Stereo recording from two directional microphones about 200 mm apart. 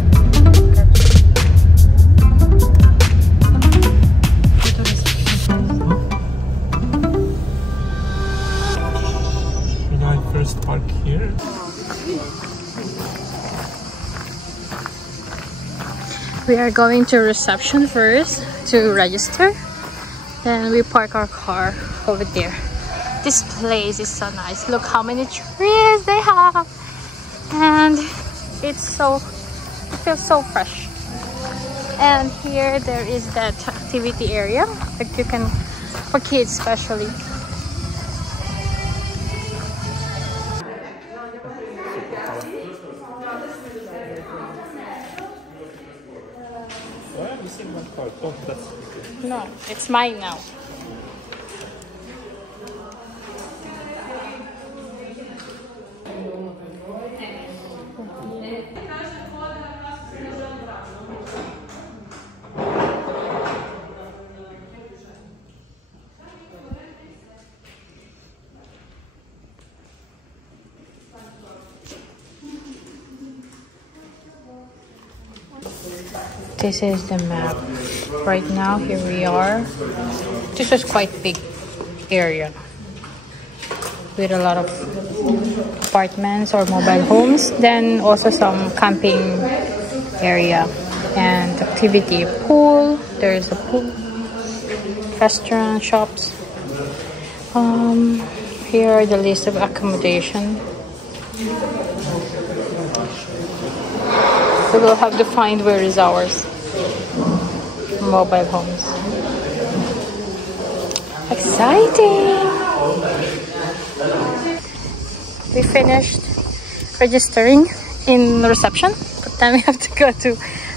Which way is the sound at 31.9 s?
10° left (ahead or behind).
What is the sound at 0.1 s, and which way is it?
Music, centre (ahead or behind).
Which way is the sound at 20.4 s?
20° right (ahead or behind).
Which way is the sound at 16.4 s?
10° right (ahead or behind).